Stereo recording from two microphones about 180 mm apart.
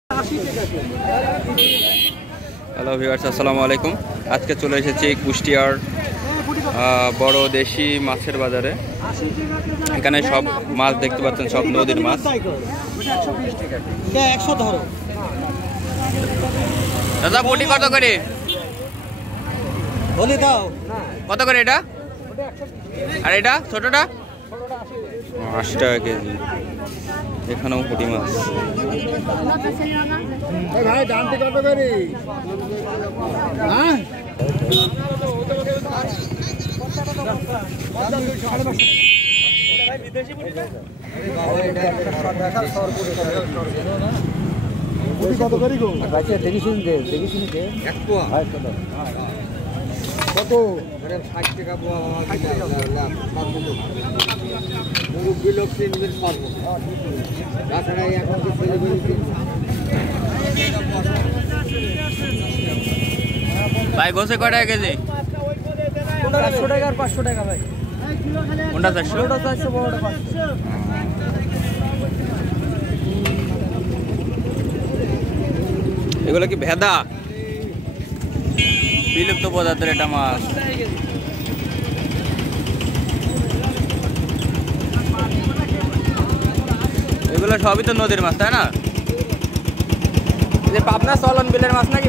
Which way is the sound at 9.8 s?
Centre (ahead or behind).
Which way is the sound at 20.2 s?
50° left (ahead or behind).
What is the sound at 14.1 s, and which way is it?
Speech, 45° left (ahead or behind).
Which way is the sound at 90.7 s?
10° left (ahead or behind).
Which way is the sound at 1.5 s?
60° left (ahead or behind).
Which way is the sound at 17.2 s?
Centre (ahead or behind).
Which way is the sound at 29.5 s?
65° right (ahead or behind).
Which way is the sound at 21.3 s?
Centre (ahead or behind).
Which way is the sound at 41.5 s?
50° left (ahead or behind).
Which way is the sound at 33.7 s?
70° right (ahead or behind).